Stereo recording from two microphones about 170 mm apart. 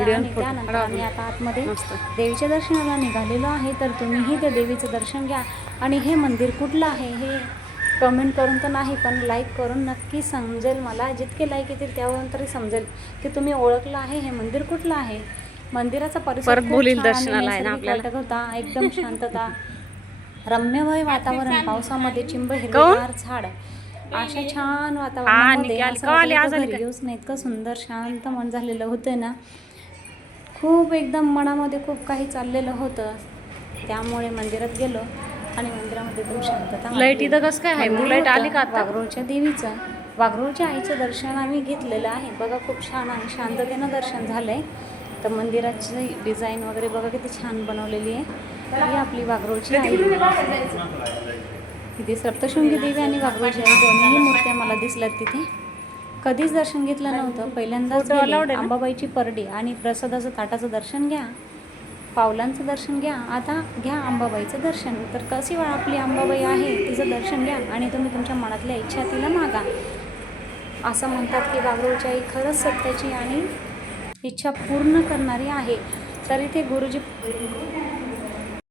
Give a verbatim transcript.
त्यानंतर आम्ही आता आतमध्ये देवीच्या दर्शनाला निघालेलो आहे, तर तुम्हीही त्या देवीचं दर्शन घ्या. आणि हे मंदिर कुठलं आहे हे कमेंट करून तर नाही पण लाईक करून नक्की समजेल, मला जितके लाईक येतील त्यावरून तरी समजेल की तुम्ही ओळखलं आहे हे मंदिर कुठलं आहे. मंदिराचा परिसर दर्शनाला आहे ना आपल्याला होता, एकदम शांतता, रम्यमय वातावरण, पावसामध्ये चिंब हिरवेगार झाड, अशा छान वातावरणामध्ये नाही, इतकं सुंदर शांत मन झालेलं होतं ना. खूप एकदम मनामध्ये खूप काही चाललेलं होतं, त्यामुळे मंदिरात गेलो आणि मंदिरामध्ये खूप शांतता. लाईट इथं कसं काय आहे, लाईट आली का? वाघरोळच्या देवीचं, वाघरोळच्या आईचं दर्शन आम्ही घेतलेलं आहे बघा. खूप छान आणि शांततेनं दर्शन झालंय. तर मंदिराची डिझाईन वगैरे बघा किती छान बनवलेली आहे. ही आपली वाघरोळची आई, तिथे सप्तशृंगी देवी आणि वाघरोळची आई दोन्ही मूर्त्या मला दिसल्यात. तिथे कधीच दर्शन घेतलं नव्हतं, पहिल्यांदाच अंबाबाईची परडी आणि प्रसादाचं ताटाचं दर्शन घ्या, पावलांचं दर्शन घ्या. आता घ्या अंबाबाईचं दर्शन. तर कशी वा आपली अंबाबाई आहे तिचं दर्शन घ्या आणि तुम्ही तुमच्या मनातल्या इच्छा तिला मागा. असं म्हणतात की वाघरोळची आई खरंच सत्याची आणि इच्छा पूर्ण करणारी आहे. तर इथे गुरुजी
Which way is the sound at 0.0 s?
5° left (ahead or behind).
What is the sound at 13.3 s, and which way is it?
Speech, 5° left (ahead or behind).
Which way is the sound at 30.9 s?
5° right (ahead or behind).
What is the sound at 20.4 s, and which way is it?
A woman's voice, centre (ahead or behind).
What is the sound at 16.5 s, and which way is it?
Speech, 5° left (ahead or behind).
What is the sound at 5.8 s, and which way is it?
Speech, centre (ahead or behind).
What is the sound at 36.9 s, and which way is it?
A woman's voice, centre (ahead or behind).